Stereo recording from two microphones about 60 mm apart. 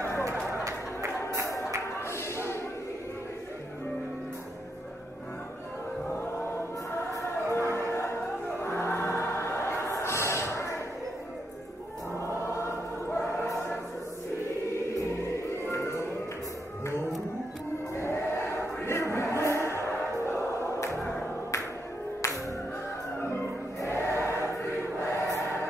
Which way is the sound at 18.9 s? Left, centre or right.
Left.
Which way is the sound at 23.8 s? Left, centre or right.
Left.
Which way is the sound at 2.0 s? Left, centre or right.
Left.